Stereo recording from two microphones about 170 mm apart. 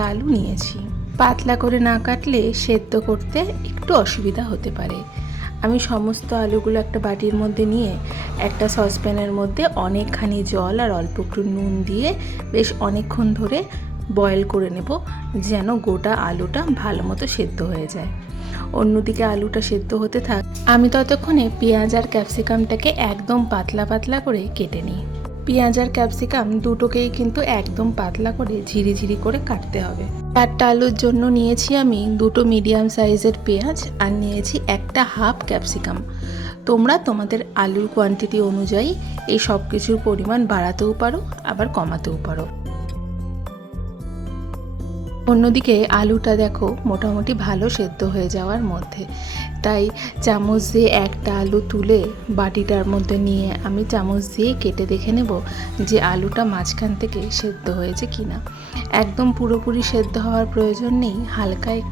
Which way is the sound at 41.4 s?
25° right (ahead or behind).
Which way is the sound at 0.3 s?
15° right (ahead or behind).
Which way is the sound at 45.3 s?
30° right (ahead or behind).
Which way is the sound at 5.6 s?
10° right (ahead or behind).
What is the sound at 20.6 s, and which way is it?
Speech, 25° right (ahead or behind).